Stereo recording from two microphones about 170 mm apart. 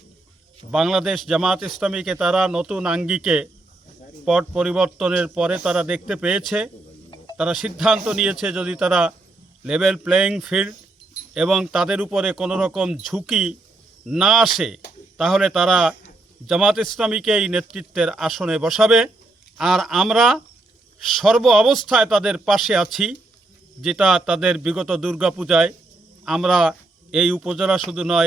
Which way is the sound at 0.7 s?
Centre (ahead or behind).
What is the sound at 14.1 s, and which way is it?
A man's voice, centre (ahead or behind).